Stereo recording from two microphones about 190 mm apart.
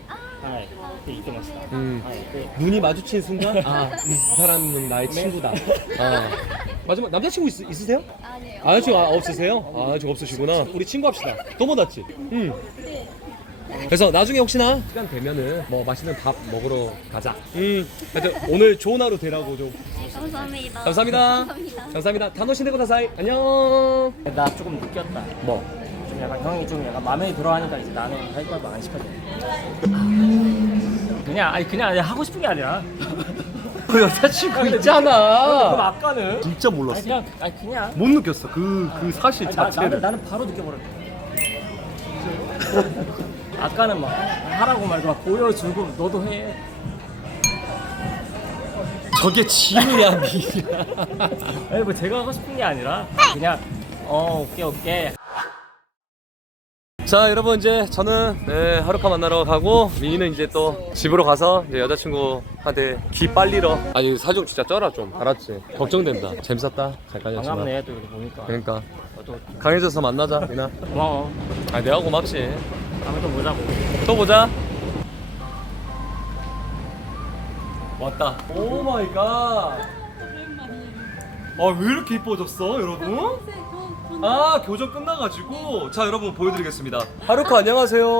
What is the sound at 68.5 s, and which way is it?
Speech, 20° right (ahead or behind).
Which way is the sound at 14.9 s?
60° left (ahead or behind).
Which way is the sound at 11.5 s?
45° right (ahead or behind).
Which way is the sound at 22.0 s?
55° left (ahead or behind).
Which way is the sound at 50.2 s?
40° right (ahead or behind).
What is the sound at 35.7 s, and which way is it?
Speech, 20° left (ahead or behind).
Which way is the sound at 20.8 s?
60° left (ahead or behind).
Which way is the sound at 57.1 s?
20° right (ahead or behind).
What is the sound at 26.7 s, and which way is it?
Speech, 15° left (ahead or behind).